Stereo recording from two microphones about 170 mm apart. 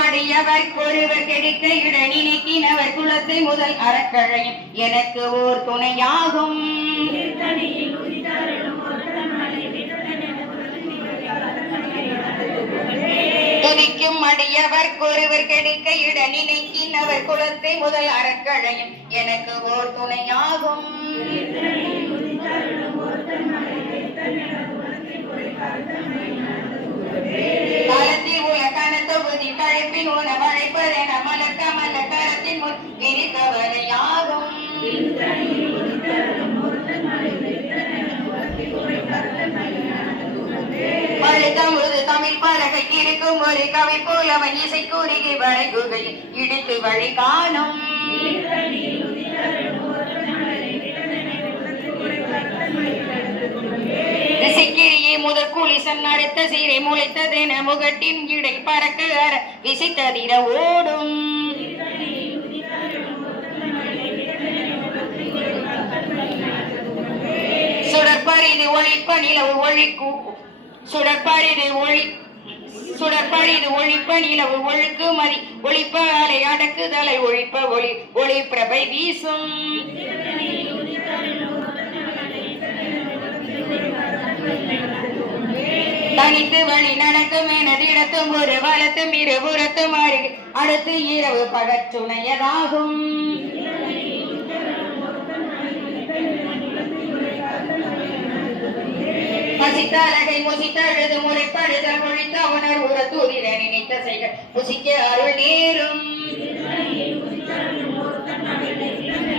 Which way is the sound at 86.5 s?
30° right (ahead or behind).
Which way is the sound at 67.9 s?
30° right (ahead or behind).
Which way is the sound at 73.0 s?
40° right (ahead or behind).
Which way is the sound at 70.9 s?
40° right (ahead or behind).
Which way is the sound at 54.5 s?
5° right (ahead or behind).